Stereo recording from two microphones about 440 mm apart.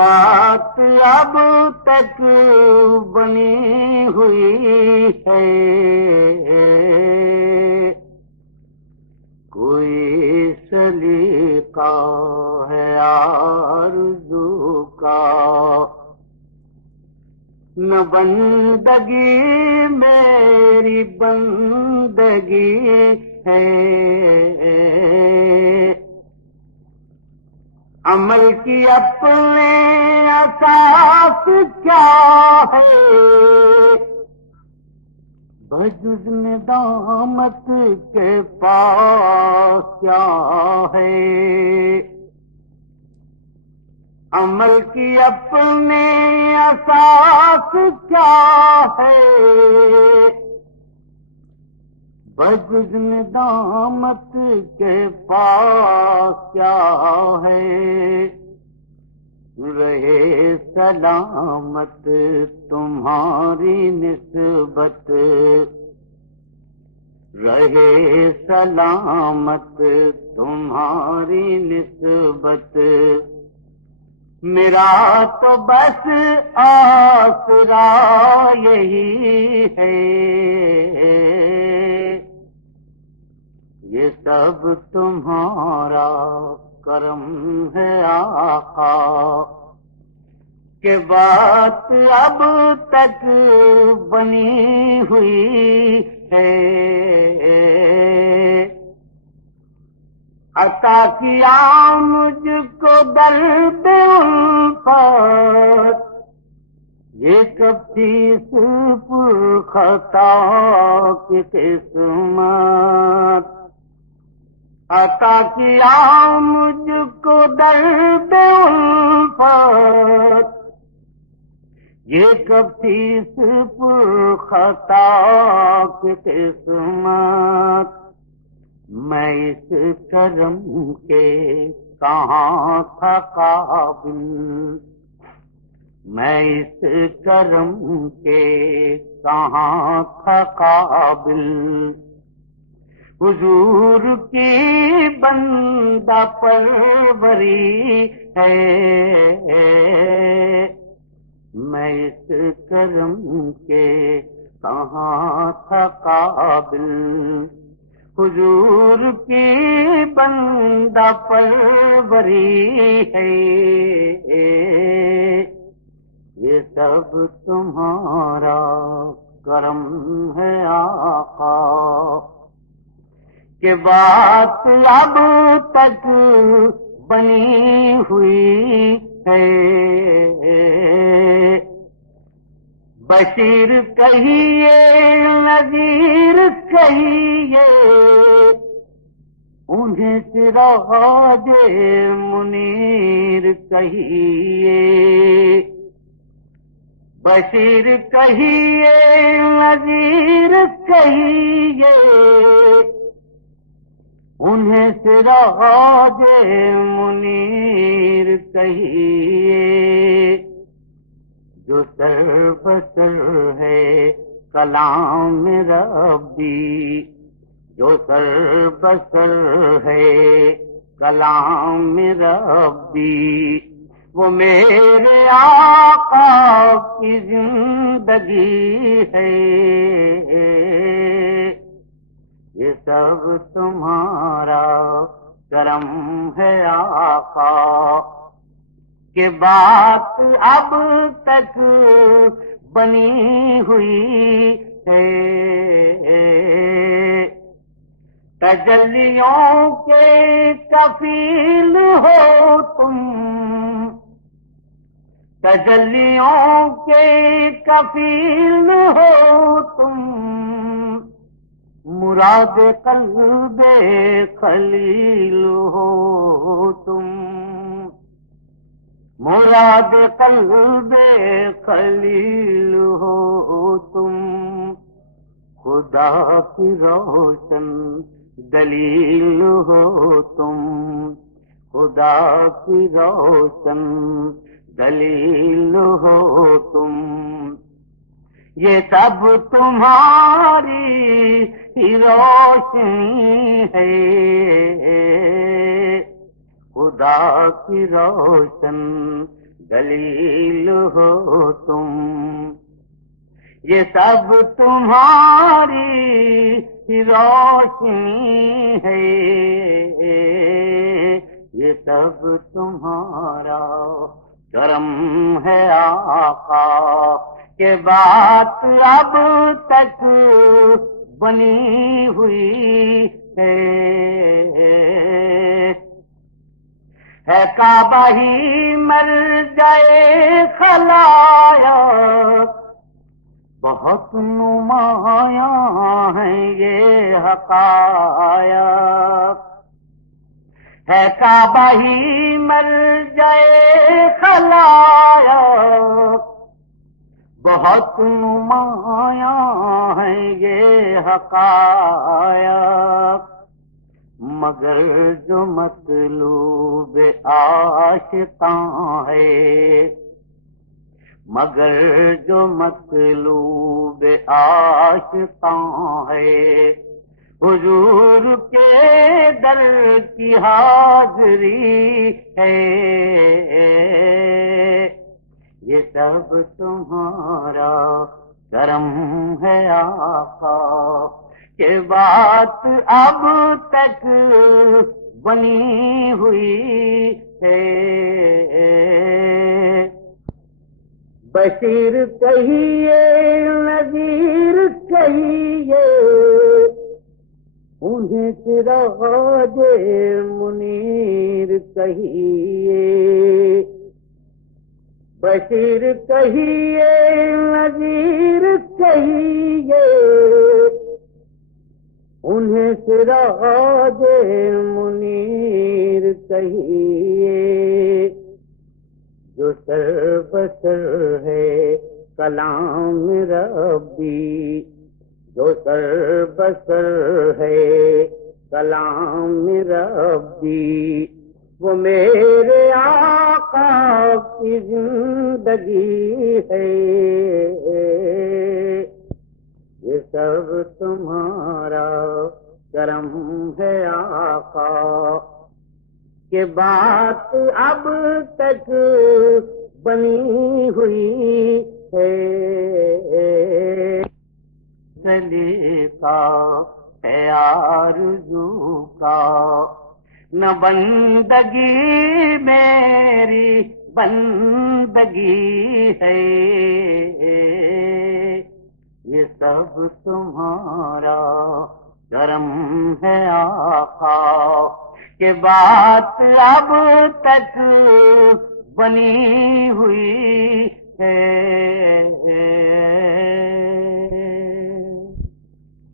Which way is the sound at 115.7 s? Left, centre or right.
Right.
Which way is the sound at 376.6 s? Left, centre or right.
Right.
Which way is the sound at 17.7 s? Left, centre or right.
Right.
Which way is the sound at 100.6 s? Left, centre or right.
Right.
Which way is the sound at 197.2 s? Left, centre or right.
Right.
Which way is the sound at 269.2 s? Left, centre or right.
Right.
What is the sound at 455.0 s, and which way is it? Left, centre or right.
Mantra, right.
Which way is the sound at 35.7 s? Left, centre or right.
Right.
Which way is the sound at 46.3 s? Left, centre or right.
Right.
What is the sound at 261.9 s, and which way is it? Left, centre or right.
A man's voice, right.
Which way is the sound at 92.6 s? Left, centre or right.
Right.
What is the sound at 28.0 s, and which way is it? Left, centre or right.
Speech, right.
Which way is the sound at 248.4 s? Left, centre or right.
Right.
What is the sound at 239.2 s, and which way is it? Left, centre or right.
Music, right.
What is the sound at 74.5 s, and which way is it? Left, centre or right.
Music, right.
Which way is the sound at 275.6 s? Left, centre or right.
Right.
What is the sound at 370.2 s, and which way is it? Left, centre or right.
Music, right.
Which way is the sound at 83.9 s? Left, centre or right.
Right.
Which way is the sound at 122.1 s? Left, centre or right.
Right.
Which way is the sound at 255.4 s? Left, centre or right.
Right.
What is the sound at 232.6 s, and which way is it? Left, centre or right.
Music, right.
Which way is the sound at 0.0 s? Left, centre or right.
Right.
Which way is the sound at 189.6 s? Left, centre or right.
Right.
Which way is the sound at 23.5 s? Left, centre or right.
Right.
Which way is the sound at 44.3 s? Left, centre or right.
Right.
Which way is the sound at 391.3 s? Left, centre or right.
Right.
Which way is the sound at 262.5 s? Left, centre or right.
Right.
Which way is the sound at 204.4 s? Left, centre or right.
Right.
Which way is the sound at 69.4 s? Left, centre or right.
Right.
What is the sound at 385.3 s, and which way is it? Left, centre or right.
Music, right.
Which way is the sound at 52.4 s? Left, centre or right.
Right.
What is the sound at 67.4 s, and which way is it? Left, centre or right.
Speech, right.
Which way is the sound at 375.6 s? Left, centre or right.
Right.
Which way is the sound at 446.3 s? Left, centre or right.
Right.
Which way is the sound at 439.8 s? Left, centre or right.
Right.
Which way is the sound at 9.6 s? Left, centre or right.
Right.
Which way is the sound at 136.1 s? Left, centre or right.
Right.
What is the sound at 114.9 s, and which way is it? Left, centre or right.
Mantra, right.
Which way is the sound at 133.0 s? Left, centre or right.
Right.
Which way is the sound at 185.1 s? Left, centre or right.
Right.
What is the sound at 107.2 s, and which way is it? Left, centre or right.
Mantra, right.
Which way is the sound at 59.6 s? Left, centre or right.
Right.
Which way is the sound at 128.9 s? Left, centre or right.
Right.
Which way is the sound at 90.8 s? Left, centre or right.
Right.